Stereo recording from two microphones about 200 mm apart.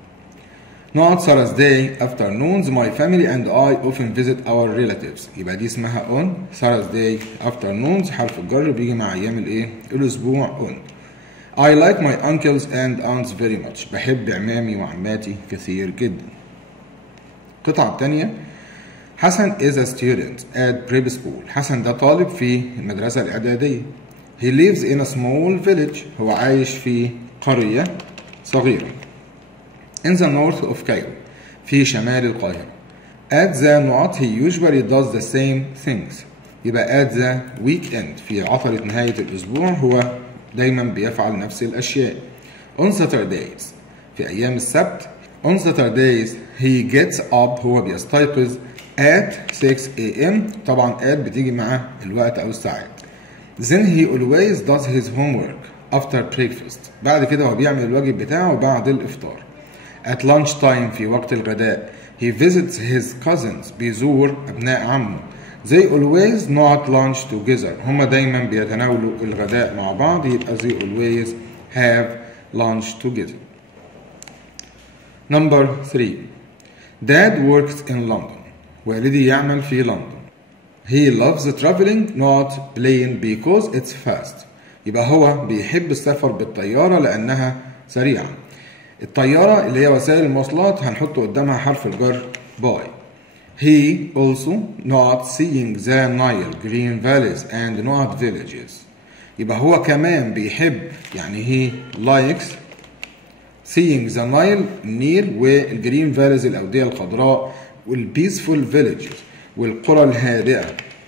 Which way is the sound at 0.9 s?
55° right (ahead or behind).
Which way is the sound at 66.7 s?
55° right (ahead or behind).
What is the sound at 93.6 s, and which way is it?
Speech, 55° right (ahead or behind).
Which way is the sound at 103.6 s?
55° right (ahead or behind).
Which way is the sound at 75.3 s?
55° right (ahead or behind).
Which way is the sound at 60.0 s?
55° right (ahead or behind).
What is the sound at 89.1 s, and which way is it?
Speech, 55° right (ahead or behind).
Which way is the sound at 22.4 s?
55° right (ahead or behind).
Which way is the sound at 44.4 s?
55° right (ahead or behind).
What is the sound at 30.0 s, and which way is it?
A man's voice, 55° right (ahead or behind).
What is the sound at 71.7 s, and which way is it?
A man's voice, 55° right (ahead or behind).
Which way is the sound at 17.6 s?
55° right (ahead or behind).